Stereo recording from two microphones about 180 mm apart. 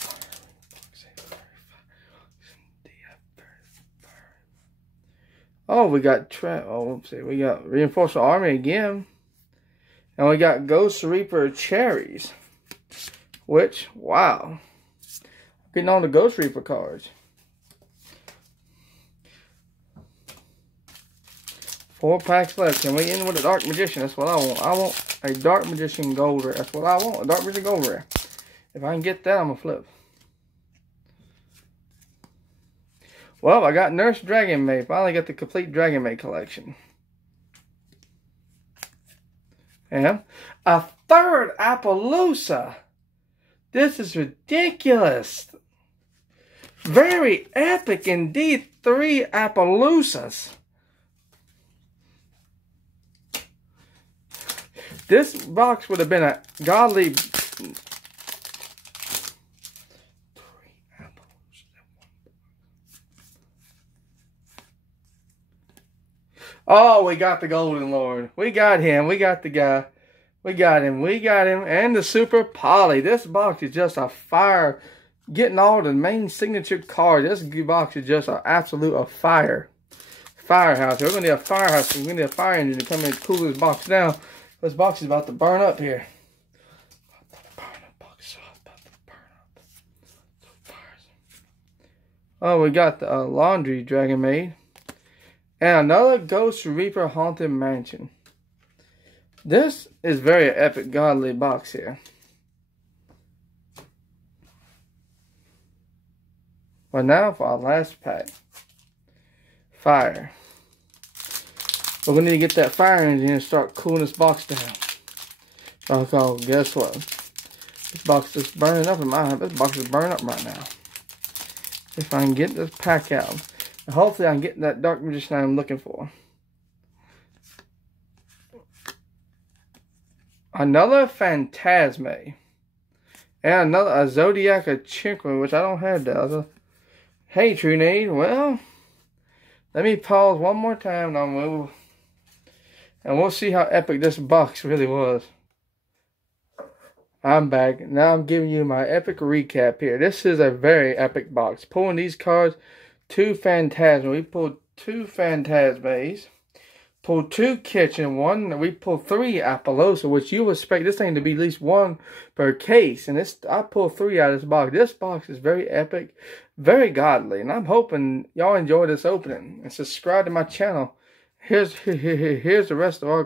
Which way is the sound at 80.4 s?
10° right (ahead or behind).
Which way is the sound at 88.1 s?
Centre (ahead or behind).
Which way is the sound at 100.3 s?
Centre (ahead or behind).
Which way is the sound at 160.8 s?
15° right (ahead or behind).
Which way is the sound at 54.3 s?
10° right (ahead or behind).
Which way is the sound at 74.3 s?
15° left (ahead or behind).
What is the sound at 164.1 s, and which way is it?
Speech, 10° right (ahead or behind).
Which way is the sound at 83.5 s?
15° left (ahead or behind).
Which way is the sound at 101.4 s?
20° left (ahead or behind).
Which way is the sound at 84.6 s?
20° right (ahead or behind).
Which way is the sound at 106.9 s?
10° left (ahead or behind).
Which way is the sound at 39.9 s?
5° right (ahead or behind).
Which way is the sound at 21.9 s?
15° right (ahead or behind).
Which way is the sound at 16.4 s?
20° left (ahead or behind).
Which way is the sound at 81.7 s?
10° left (ahead or behind).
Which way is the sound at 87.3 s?
15° right (ahead or behind).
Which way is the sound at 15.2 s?
15° left (ahead or behind).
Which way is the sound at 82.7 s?
Centre (ahead or behind).